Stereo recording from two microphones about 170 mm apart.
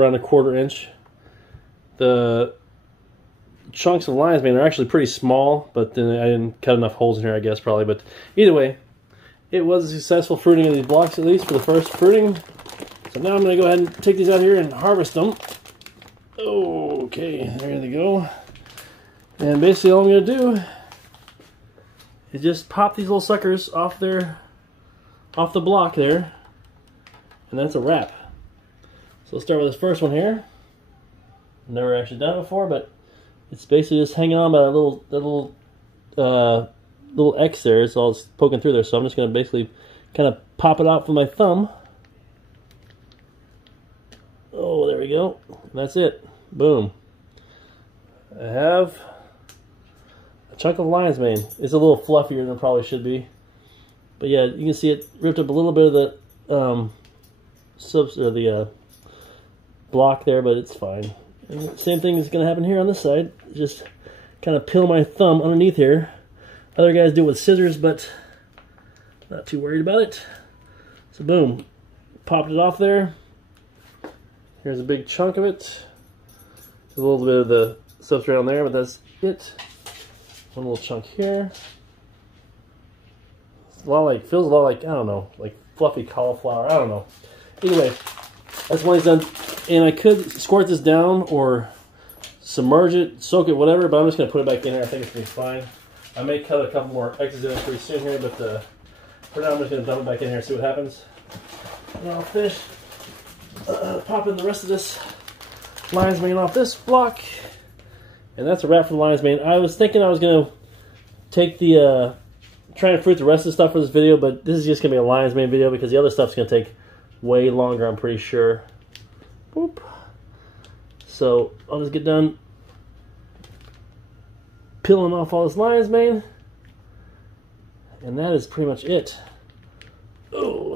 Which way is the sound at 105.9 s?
20° right (ahead or behind).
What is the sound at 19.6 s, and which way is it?
Speech, 35° right (ahead or behind).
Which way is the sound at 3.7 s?
10° right (ahead or behind).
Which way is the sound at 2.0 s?
Centre (ahead or behind).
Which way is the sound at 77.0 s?
20° right (ahead or behind).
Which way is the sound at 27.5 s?
35° right (ahead or behind).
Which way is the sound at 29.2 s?
45° right (ahead or behind).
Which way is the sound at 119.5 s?
15° right (ahead or behind).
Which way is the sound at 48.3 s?
25° right (ahead or behind).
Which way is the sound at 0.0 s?
40° right (ahead or behind).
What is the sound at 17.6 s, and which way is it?
Speech, 55° right (ahead or behind).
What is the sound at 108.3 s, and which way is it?
Speech, 25° right (ahead or behind).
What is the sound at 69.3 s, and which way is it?
Speech, 75° right (ahead or behind).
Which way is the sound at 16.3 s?
35° right (ahead or behind).